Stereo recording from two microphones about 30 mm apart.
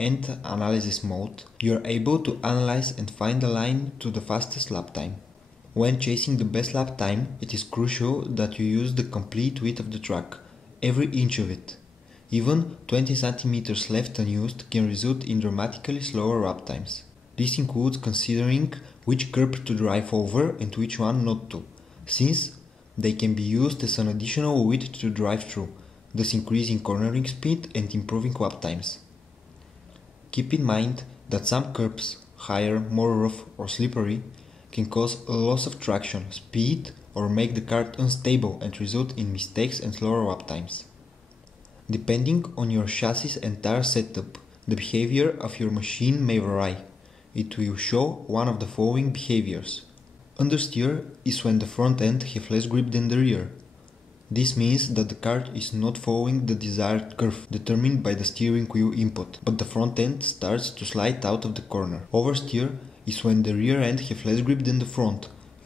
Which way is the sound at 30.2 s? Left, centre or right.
Left.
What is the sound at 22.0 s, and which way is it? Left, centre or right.
Speech, left.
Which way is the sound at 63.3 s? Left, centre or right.
Left.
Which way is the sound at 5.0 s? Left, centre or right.
Left.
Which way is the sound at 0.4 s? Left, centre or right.
Left.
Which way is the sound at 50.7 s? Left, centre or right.
Left.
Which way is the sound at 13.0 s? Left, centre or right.
Left.